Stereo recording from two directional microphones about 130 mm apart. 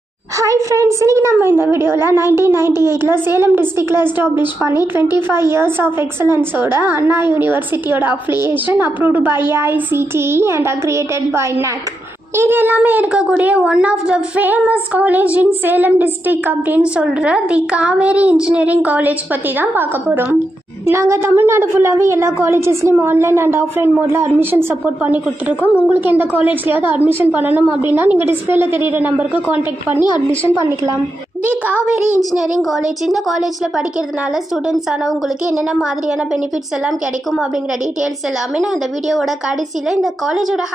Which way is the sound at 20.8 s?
20° right (ahead or behind).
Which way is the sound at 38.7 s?
Centre (ahead or behind).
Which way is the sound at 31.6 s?
10° right (ahead or behind).